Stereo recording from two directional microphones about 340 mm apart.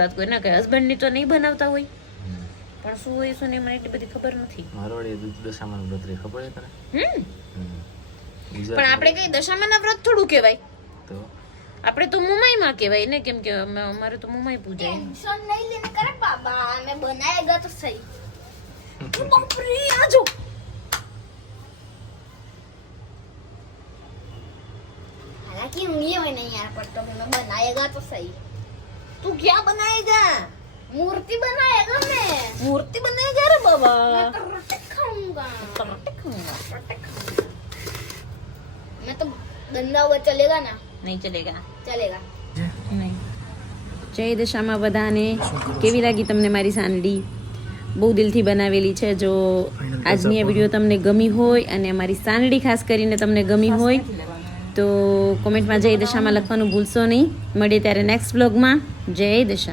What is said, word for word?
વાત કોઈના કે હસબન્ડની તો નહીં બનાવતા હોય પણ શું હોય શું નહીં મને એટલી બધી ખબર નથી. મારવાડી દૂધ દશામાનું વ્રત રે ખબર છે તને? હમ પણ આપણે કઈ દશામાના વ્રત થોડું કહેવાય તો આપણે તો મુંબઈમાં કહેવાય ને કેમ કે અમારે તો મુંબઈ પૂજાય. ટેન્શન નહીં લેને કરે બાબા મે બનાયેગા તો સહી. બાપ રે આજો हालांकि उंगली में नहीं यार पर तो मैं बनाएगा तो सही. तू क्या बनाएगा? मूर्ति बनाएगा मैं. मूर्ति बनाएगा रे बाबा. मैं तो रोटी खाऊंगा. तो रोटी खाऊंगा. रोटी खाऊंगा. मैं तो गंदा हुआ चलेगा ना? नहीं चलेगा. चलेगा. नहीं. જય દશામાં બધાને કેવી લાગી તમને મારી સાંડળી? બહુ દિલથી બનાવેલી છે. જો આજની આ વિડીયો તમને ગમી હોય અને મારી સાંડળી ખાસ કરીને તમને ગમી હોય તો કોમેન્ટમાં જય દશામાં લખવાનું ભૂલશો નહીં. મળીએ ત્યારે નેક્સ્ટ બ્લોગમાં. જય દશા.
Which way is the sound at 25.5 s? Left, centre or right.
Centre.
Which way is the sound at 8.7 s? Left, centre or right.
Left.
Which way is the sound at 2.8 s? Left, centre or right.
Left.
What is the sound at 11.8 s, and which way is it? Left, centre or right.
A woman's voice, left.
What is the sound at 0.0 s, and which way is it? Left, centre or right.
A woman's voice, left.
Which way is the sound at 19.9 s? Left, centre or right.
Left.